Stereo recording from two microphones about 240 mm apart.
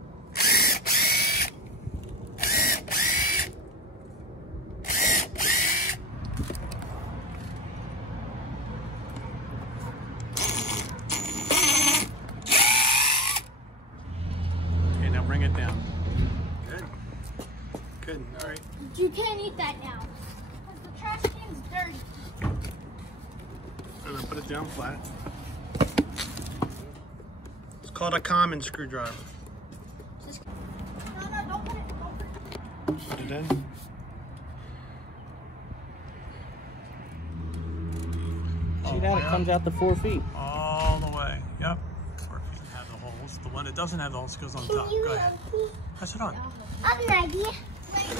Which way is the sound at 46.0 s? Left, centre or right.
Centre.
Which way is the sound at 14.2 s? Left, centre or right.
Right.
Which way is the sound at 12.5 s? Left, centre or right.
Left.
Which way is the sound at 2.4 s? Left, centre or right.
Left.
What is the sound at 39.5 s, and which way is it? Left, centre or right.
Speech, left.